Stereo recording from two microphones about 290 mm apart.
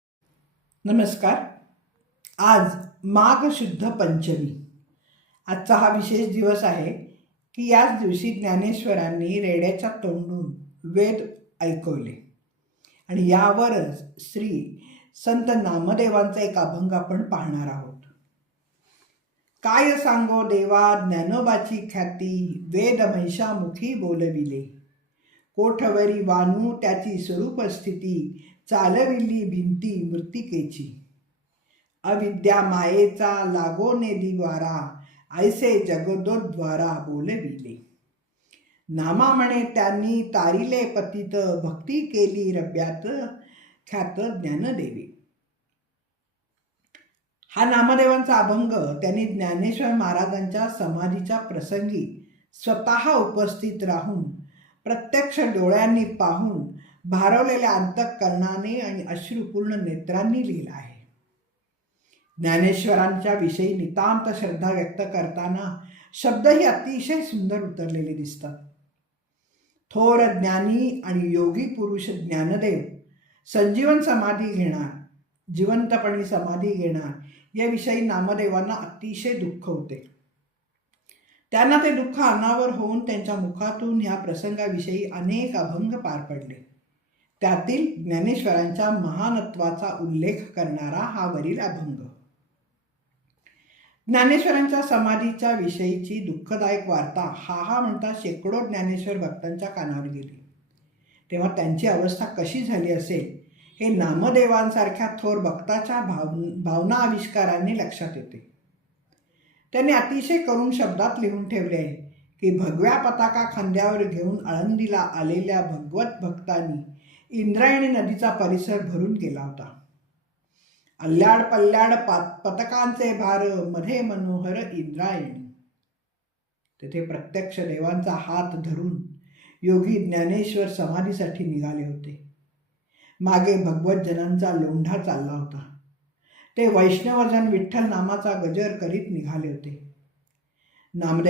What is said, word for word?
नमस्कार. आज माघ शुद्ध पंचमी. आजचा हा विशेष दिवस आहे की याच दिवशी ज्ञानेश्वरांनी रेड्याच्या तोंडून वेद ऐकवले आणि यावरच श्री संत नामदेवांचा एक अभंग आपण पाहणार आहोत. काय सांगो देवा ज्ञानोबाची ख्याती, वेद महिषामुखी बोलविले. कोठवरी वानू त्याची स्वरूप स्थिती, चालविली भिंती मृत्तिकेची. अविद्या मायेचा लागोने दिवारा, ऐसे जगदोद्वारा बोलविले. नामा म्हणे त्यांनी तारिले पतित, भक्ती केली रब्यात ख्यात ज्ञानदेवी. हा नामदेवांचा अभंग त्यांनी ज्ञानेश्वर महाराजांच्या समाधीच्या प्रसंगी स्वतः उपस्थित राहून प्रत्यक्ष डोळ्यांनी पाहून भारावलेल्या अंतःकरणाने आणि अश्रुपूर्ण नेत्रांनी लिहिला आहे. ज्ञानेश्वरांच्या विषयी नितांत श्रद्धा व्यक्त करताना शब्दही अतिशय सुंदर उतरलेले दिसतात. थोर ज्ञानी आणि योगी पुरुष ज्ञानदेव संजीवन समाधी घेणार, जिवंतपणी समाधी घेणार याविषयी नामदेवांना अतिशय दुःख होते. त्यांना ते दुःख अनावर होऊन त्यांच्या मुखातून ह्या प्रसंगाविषयी अनेक अभंग पार पडले. त्यातील ज्ञानेश्वरांच्या महानत्वाचा उल्लेख करणारा हा वरील अभंग. ज्ञानेश्वरांच्या समाधीच्या विषयीची दुःखदायक वार्ता हा हा म्हणता शेकडो ज्ञानेश्वर भक्तांच्या कानावर गेली. तेव्हा त्यांची अवस्था कशी झाली असेल हे नामदेवांसारख्या थोर भक्ताच्या भाव भावना आविष्काराने लक्षात येते. त्यांनी अतिशय करुण शब्दात लिहून ठेवले आहे की भगव्या पताका खांद्यावर घेऊन आळंदीला आलेल्या भगवत भक्तांनी इंद्रायणी नदीचा परिसर भरून गेला होता. अल्ल्याड पल्ल्याड पतकांचे भार, मध्ये मनोहर इंद्रायणी. तेथे प्रत्यक्ष देवांचा हात धरून योगी ज्ञानेश्वर समाधीसाठी निघाले होते. मागे भगवत जनांचा लोंढा चालला होता. ते वैष्णवजन विठ्ठल नामाचा गजर करीत निघाले होते. नामदेव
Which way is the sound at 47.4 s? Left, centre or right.
Right.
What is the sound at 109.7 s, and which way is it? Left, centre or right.
Speech, right.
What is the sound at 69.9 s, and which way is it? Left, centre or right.
A woman's voice, right.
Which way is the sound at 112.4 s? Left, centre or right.
Right.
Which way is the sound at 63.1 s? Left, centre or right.
Right.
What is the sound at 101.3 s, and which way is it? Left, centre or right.
Speech, right.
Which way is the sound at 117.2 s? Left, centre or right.
Right.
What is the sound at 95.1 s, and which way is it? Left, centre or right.
Speech, right.